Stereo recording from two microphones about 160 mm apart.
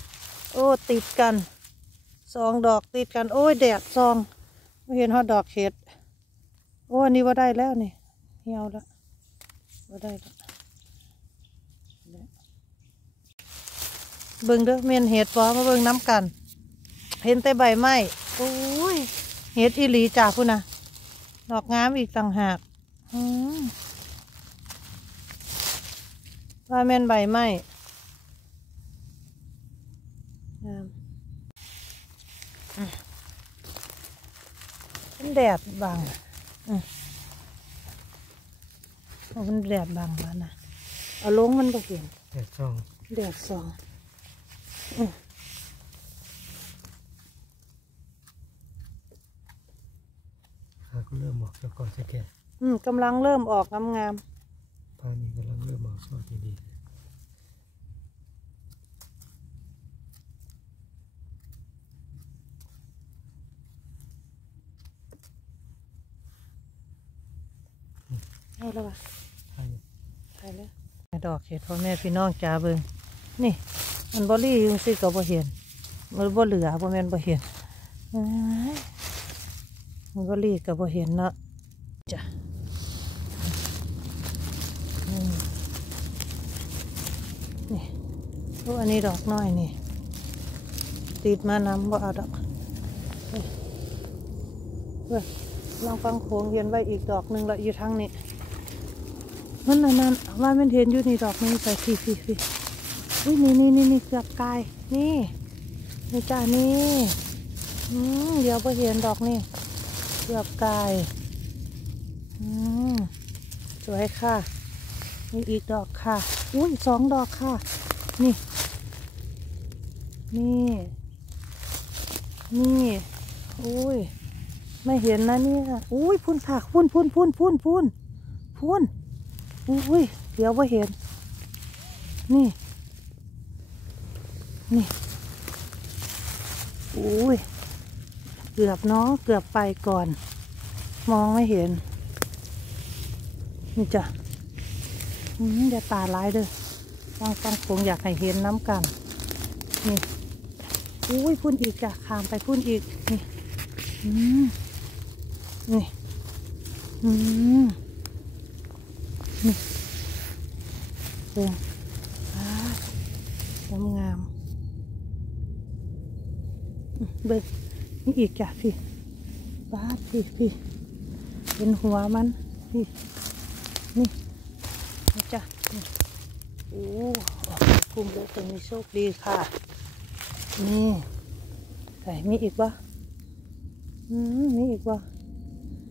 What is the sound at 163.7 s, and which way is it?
Speech, 5° right (ahead or behind).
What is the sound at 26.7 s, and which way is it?
Speech, 5° left (ahead or behind).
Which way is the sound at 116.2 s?
5° left (ahead or behind).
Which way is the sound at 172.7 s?
20° right (ahead or behind).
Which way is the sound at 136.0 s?
5° right (ahead or behind).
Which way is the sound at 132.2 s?
10° right (ahead or behind).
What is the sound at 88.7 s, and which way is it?
Speech, centre (ahead or behind).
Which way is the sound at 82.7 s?
25° right (ahead or behind).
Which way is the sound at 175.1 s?
10° right (ahead or behind).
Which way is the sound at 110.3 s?
10° left (ahead or behind).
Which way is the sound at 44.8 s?
50° right (ahead or behind).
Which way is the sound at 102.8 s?
10° right (ahead or behind).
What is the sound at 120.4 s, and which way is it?
Speech, 10° right (ahead or behind).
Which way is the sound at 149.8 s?
10° right (ahead or behind).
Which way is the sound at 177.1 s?
Centre (ahead or behind).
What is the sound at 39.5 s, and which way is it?
Speech, 5° right (ahead or behind).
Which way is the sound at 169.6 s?
30° right (ahead or behind).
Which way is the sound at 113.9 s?
10° left (ahead or behind).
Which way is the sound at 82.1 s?
Centre (ahead or behind).